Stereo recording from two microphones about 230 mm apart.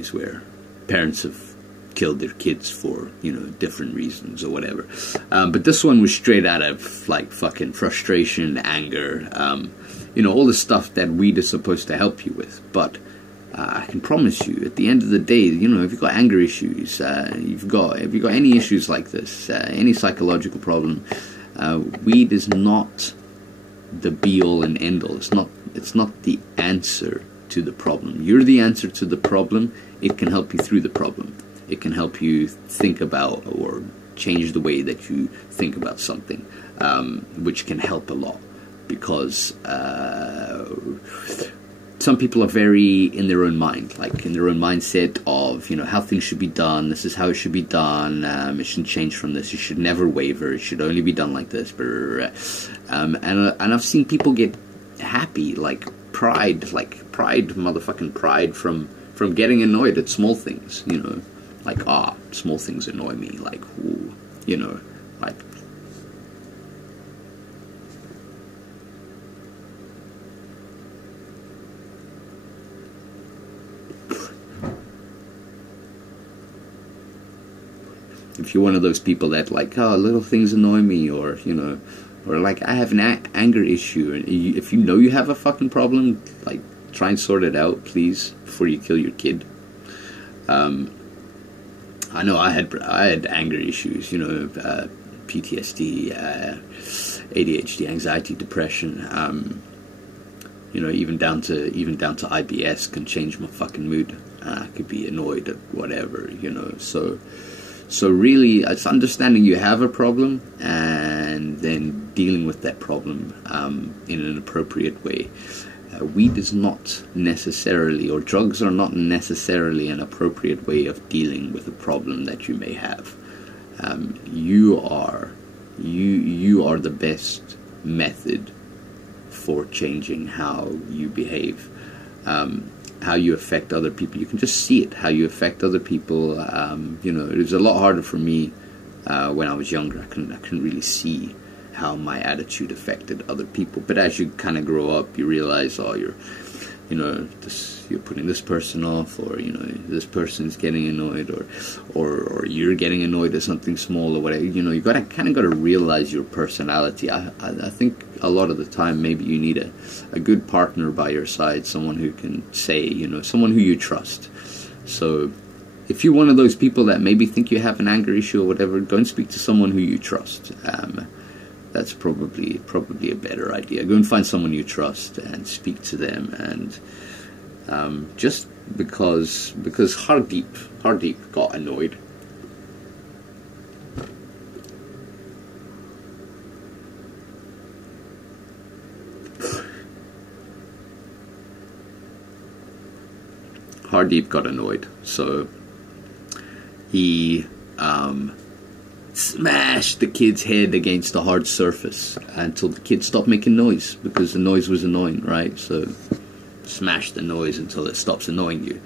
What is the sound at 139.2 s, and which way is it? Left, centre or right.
Speech, centre.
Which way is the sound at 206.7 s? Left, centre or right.
Centre.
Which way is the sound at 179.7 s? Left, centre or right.
Centre.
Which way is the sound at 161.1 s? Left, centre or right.
Centre.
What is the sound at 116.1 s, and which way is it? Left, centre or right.
Speech, centre.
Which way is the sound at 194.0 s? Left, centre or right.
Centre.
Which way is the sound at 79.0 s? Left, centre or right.
Centre.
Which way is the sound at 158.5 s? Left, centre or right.
Centre.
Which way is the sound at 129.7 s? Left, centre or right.
Centre.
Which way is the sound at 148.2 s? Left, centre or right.
Centre.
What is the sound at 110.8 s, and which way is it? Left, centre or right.
Speech, centre.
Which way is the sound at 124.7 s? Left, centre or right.
Left.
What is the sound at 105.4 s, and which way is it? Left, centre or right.
Speech, centre.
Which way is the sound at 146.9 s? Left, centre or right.
Centre.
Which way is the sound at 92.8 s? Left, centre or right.
Centre.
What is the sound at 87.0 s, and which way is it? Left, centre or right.
Speech, centre.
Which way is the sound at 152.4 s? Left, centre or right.
Centre.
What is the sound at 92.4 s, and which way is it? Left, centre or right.
Speech, centre.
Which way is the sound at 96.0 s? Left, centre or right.
Centre.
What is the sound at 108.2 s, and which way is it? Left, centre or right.
Speech, centre.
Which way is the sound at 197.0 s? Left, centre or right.
Centre.